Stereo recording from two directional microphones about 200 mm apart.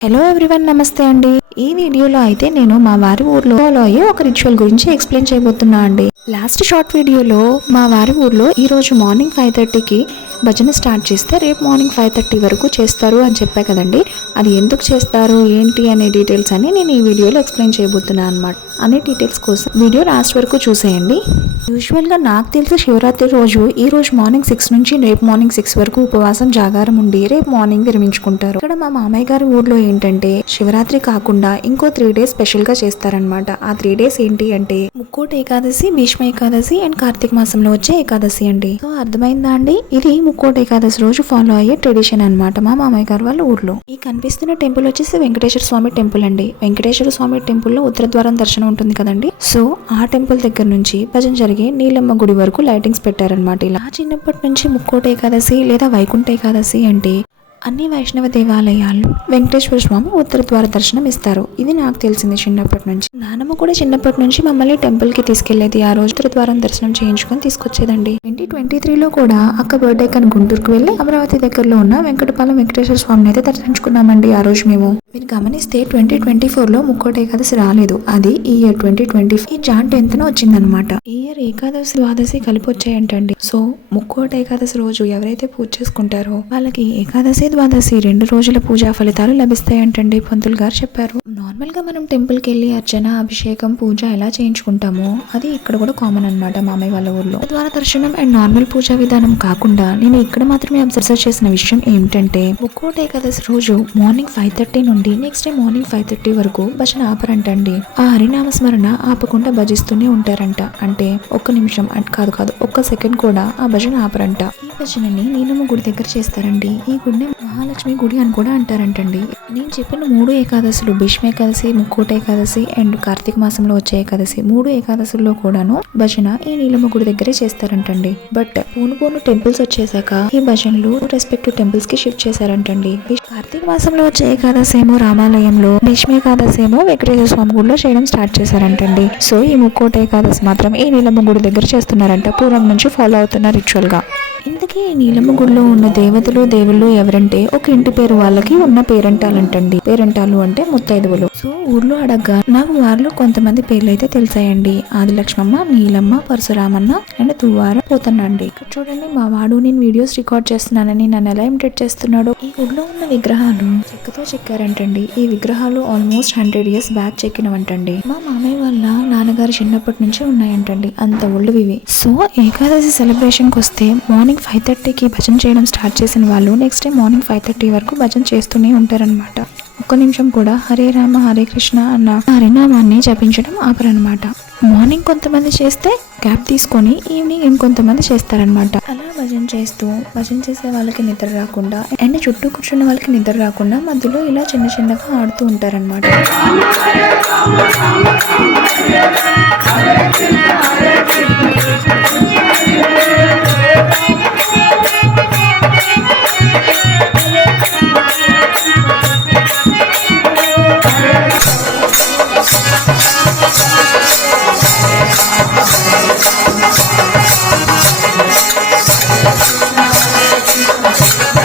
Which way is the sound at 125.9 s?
30° left (ahead or behind).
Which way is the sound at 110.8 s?
40° left (ahead or behind).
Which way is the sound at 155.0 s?
45° left (ahead or behind).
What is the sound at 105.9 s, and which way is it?
A woman's voice, 35° left (ahead or behind).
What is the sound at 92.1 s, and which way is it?
A woman's voice, 35° left (ahead or behind).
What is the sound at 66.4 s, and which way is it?
A woman's voice, 40° left (ahead or behind).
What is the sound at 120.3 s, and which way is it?
Speech, 40° left (ahead or behind).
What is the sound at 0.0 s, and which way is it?
A woman's voice, 55° left (ahead or behind).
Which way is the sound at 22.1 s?
45° left (ahead or behind).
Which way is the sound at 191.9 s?
30° left (ahead or behind).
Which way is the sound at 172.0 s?
50° left (ahead or behind).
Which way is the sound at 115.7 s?
35° left (ahead or behind).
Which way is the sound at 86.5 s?
50° left (ahead or behind).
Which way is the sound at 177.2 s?
45° left (ahead or behind).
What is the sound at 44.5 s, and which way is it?
A woman's voice, 40° left (ahead or behind).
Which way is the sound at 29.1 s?
45° left (ahead or behind).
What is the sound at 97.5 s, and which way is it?
A woman's voice, 45° left (ahead or behind).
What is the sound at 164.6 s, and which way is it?
Speech, 35° left (ahead or behind).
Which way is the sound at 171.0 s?
35° left (ahead or behind).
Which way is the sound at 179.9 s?
40° left (ahead or behind).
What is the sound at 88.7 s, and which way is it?
A woman's voice, 45° left (ahead or behind).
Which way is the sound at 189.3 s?
30° left (ahead or behind).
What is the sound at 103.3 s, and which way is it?
A woman's voice, 40° left (ahead or behind).